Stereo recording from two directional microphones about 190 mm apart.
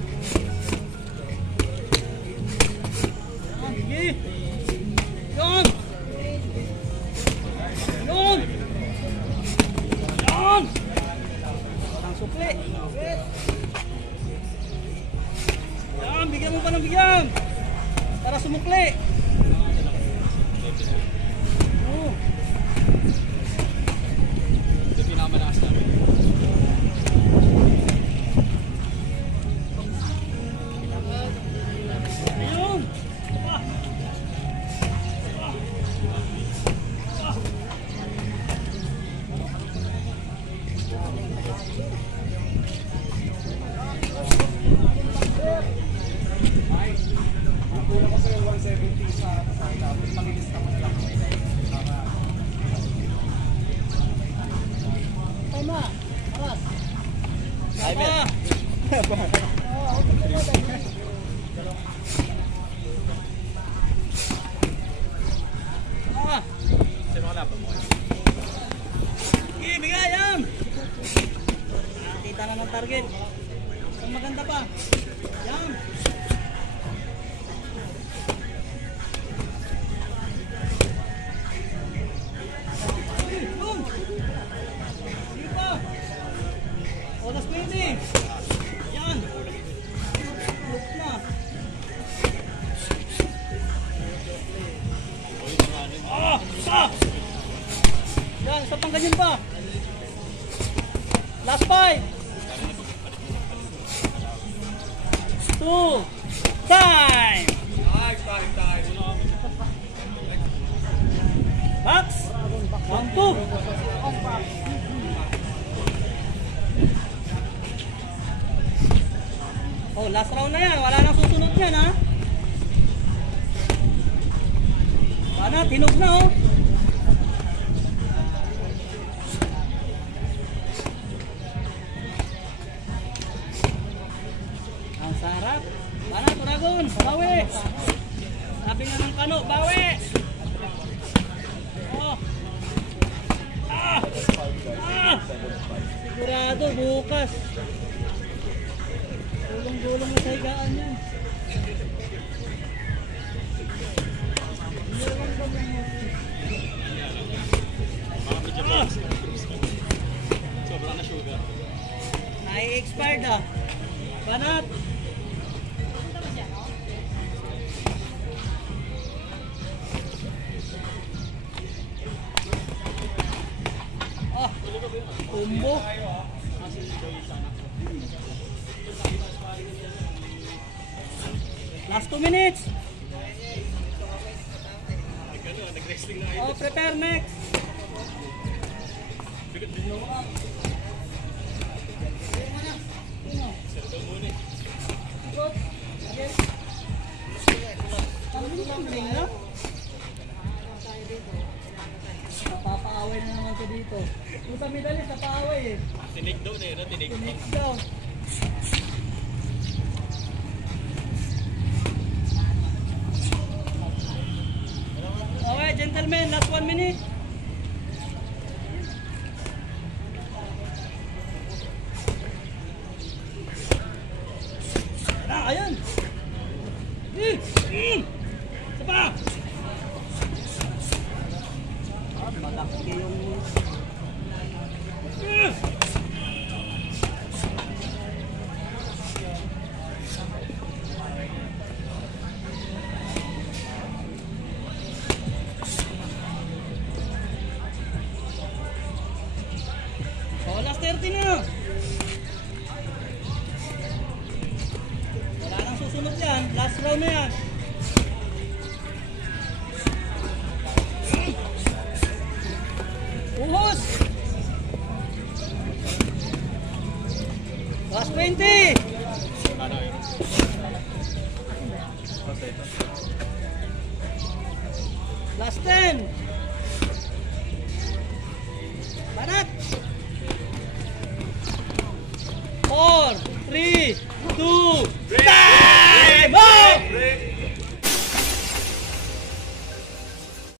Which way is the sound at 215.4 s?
60° left (ahead or behind).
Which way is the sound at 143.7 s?
55° left (ahead or behind).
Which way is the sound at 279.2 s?
65° left (ahead or behind).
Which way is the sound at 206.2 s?
40° left (ahead or behind).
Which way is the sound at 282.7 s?
65° left (ahead or behind).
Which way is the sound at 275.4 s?
65° left (ahead or behind).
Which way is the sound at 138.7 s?
60° left (ahead or behind).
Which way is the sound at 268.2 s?
65° left (ahead or behind).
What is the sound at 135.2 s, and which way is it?
Speech, 60° left (ahead or behind).